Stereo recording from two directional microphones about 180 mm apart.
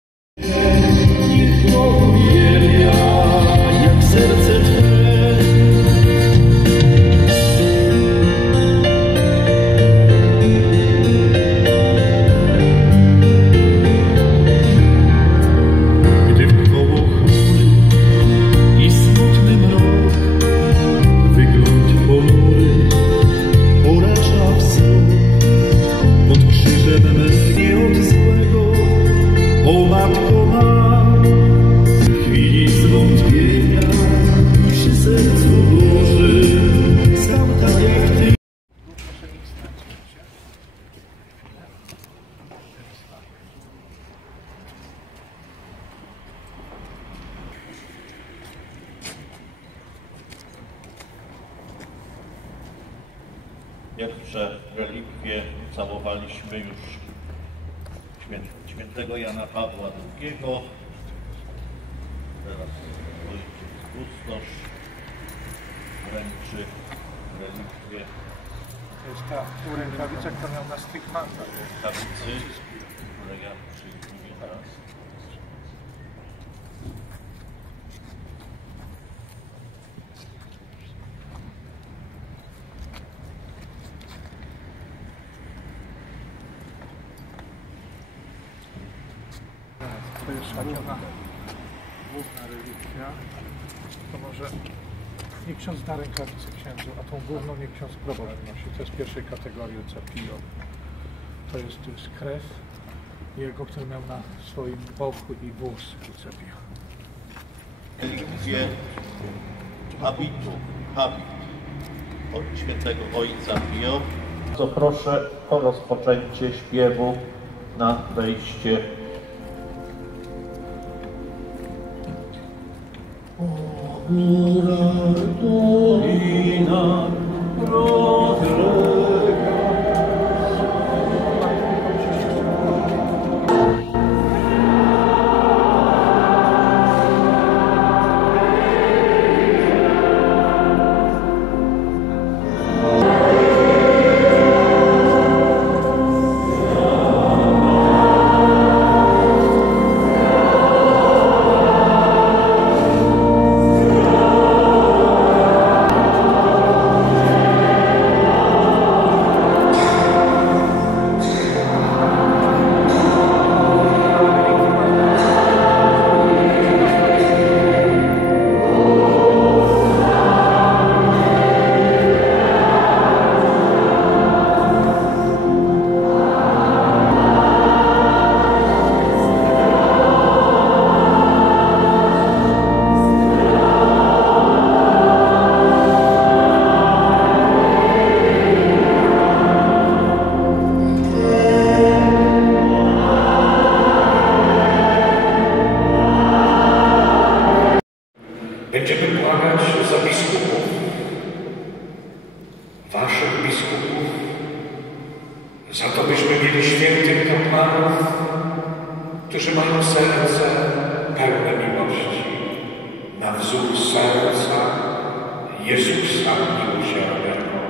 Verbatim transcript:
Pierwsze relikwie całowaliśmy już świętego Jana Pawła drugiego. Teraz ojciec kustosz wręczy relikwie. To jest ta rękawica, która miał na stygmatach. Rękawicy, które ja przyjmuję teraz. To jest główna, główna relikwia. To może niech ksiądz da rękawicę księdzu, a tą główną niech ksiądz proboszcz nosi. To jest pierwszej kategorii od Zapijo. To jest, to jest krew jego, który miał na swoim boku i wóz od Zapijo. Relikwie habitu, habit od świętego ojca Pio. Co proszę o rozpoczęcie śpiewu na wejście. Góra dolina rozlega. Będziemy błagać za biskupów, waszych biskupów, za to, byśmy mieli świętych kapłanów, którzy mają serce pełne miłości, na wzór serca Jezusa miłosiernego.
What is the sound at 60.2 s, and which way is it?
Speech, 45° right (ahead or behind).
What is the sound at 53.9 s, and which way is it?
A man's voice, 40° right (ahead or behind).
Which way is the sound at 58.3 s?
45° right (ahead or behind).